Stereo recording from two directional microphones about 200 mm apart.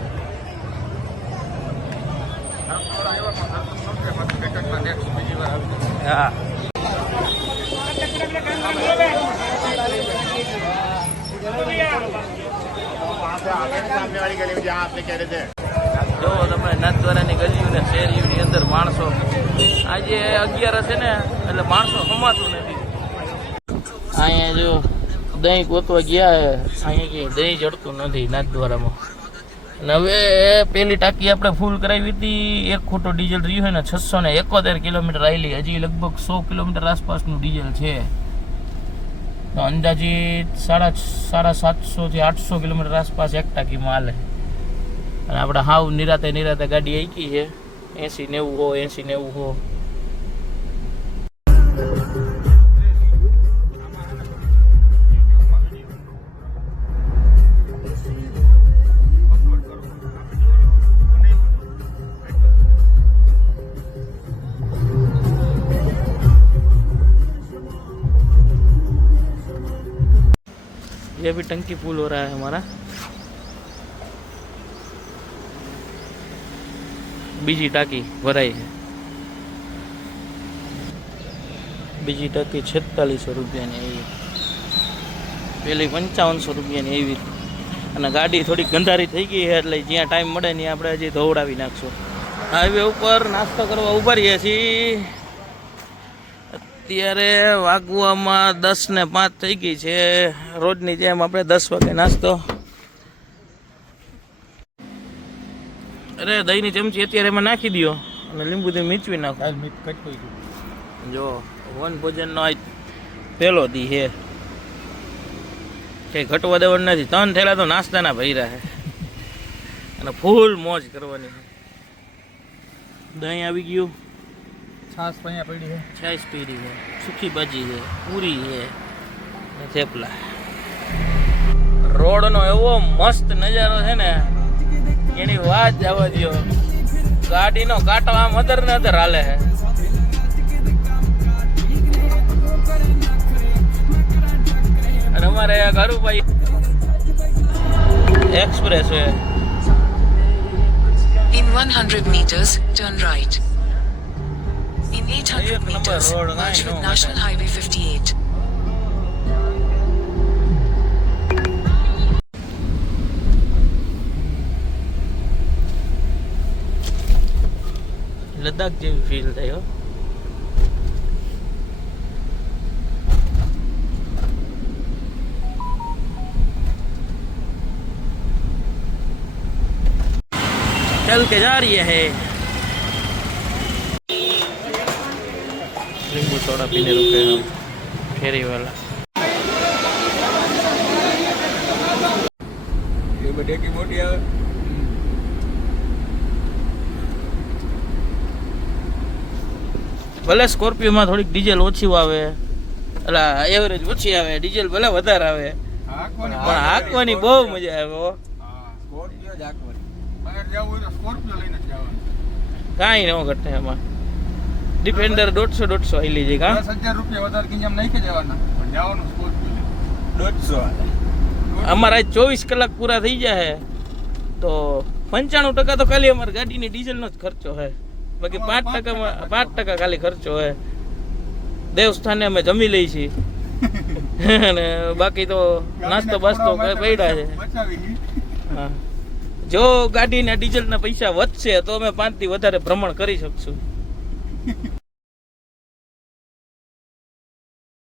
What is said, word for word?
હા જો તમે નાથદ્વારાની ગલીઓ ને શેરીઓની અંદર માણસો આજે અગિયાર હશે ને એટલે માણસો સમાતું નથી. અહીંયા જો દહીં ગોતવા ગયા, અહીંયા દહીં જડતું નથી નાથદ્વારામાં. અને હવે પેલી ટાંકી આપણે ફૂલ કરાવી હતી, એક ખોટો ડીઝલ રહ્યું હોય ને છસો ને એકોતેર કિલોમીટર આવેલી, હજી લગભગ સો કિલોમીટર આસપાસનું ડીઝલ છે. અંદાજિત સાડા સાડા સાતસો થી આઠસો કિલોમીટર આસપાસ એક ટાંકીમાં હાલે. અને આપણે હાવ નિરાતે નિરાતે ગાડી આંકી છે, એસી નેવું હો એસી નેવું હો. ये भी टंकी फुल हो रहा है हमारा. बीजी टाकी भराई है, बीजी टाकी छेतालीसो रुपयानी, પેલી પંચાવનસો રૂપિયાની એવી. અને ગાડી થોડી ગંધારી થઈ ગઈ છે એટલે જ્યાં ટાઈમ મળે ને આપણે હજી ધોવડાવી નાખશું. હાઈવે ઉપર નાસ્તો કરવા ઉભા રહીએ છીએ. અત્યારે વાગવામાં દસ ને પાંચ થઈ ગઈ છે. રોજની જેમ આપણે દસ વાગે નાસ્તો. અરે દહીંની ચમચી અત્યારે એમાં નાખી દો અને લીંબુથી મીચવી નાખો. જો વન ભોજનનો આજ પહેલો દી છે, કંઈ ઘટવા દેવાનું નથી. ત્રણ થયેલા તો નાસ્તાના ભર્યા છે અને ફૂલ મોજ કરવાની. દહીં આવી ગયું, છાશ અહીંયા પડી છે, છાશ પીડી છે, સુખી ભાજી છે, પૂરી છે અને થેપલા. રોડનો એવો મસ્ત નજારો છે ને એની વાત જવા દો. ગાડીનો કાંટો આમ અધર ને અધર હાલે છે. અને અમારે ઘરુભાઈ એક્સપ્રેસ છે. In one hundred meters, turn right. In eight hundred meters, merge with National Highway fifty-eight. Ladakh જેવી ફીલ થાય. चल के जा रही है. नींबू सोडा पीने रुके हम फेरी वाला. ये बड़े की मोटी है. ભલે સ્કોર્પિયોમાં થોડીક ડીઝલ ઓછી આવે, એટલે એવરેજ ઓછી આવે, ડીઝલ ભલે વધારે આવે પણ હાંકવાની બહુ મજા આવે. સ્કોર્પિયો જ હાંકવાની. કાંઈ ન ઘટે એમાં. ડિફેન્ડર દોઢસો દોઢસો આઈ જાય. કા દસ હજાર રૂપિયા વધારે કિંજમ નાખી દેવાના પણ જવાનું સ્કોર્પિયો દોઢસો. અમારા ચોવીસ કલાક પૂરા થઈ જાય તો પંચાણું ટકા તો ખાલી અમારી ગાડીની ડીઝલનો જ ખર્ચો છે. બાકી પાંચ ટકા પાંચ ટકા ખાલી ખર્ચો હોય. દેવસ્થાને અમે જમી લઈ છીએ અને બાકી તો નાસ્તો બાસ્તો પડ્યા છે. હા, જો ગાડીના ડીઝલના પૈસા વધશે તો અમે પાંચ થી વધારે ભ્રમણ કરી શકશું.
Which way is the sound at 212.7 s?
Centre (ahead or behind).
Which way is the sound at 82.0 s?
5° right (ahead or behind).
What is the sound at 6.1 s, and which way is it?
Speech, centre (ahead or behind).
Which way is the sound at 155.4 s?
15° right (ahead or behind).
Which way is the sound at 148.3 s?
5° right (ahead or behind).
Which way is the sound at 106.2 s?
Centre (ahead or behind).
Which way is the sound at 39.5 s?
Centre (ahead or behind).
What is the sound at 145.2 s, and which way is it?
Speech, 10° right (ahead or behind).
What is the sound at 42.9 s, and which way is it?
Speech, centre (ahead or behind).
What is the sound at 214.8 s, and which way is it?
Speech, centre (ahead or behind).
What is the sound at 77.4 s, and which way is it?
Speech, 5° left (ahead or behind).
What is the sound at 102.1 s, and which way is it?
Speech, 30° left (ahead or behind).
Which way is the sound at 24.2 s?
20° left (ahead or behind).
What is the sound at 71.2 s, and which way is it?
Speech, centre (ahead or behind).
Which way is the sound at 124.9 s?
25° left (ahead or behind).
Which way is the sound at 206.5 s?
Centre (ahead or behind).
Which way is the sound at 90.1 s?
Centre (ahead or behind).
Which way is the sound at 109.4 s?
25° left (ahead or behind).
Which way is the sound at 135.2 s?
10° right (ahead or behind).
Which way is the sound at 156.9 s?
Centre (ahead or behind).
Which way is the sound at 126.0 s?
10° right (ahead or behind).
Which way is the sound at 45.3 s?
Centre (ahead or behind).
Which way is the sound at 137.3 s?
5° right (ahead or behind).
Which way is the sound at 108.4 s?
15° left (ahead or behind).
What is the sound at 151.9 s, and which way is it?
Speech, centre (ahead or behind).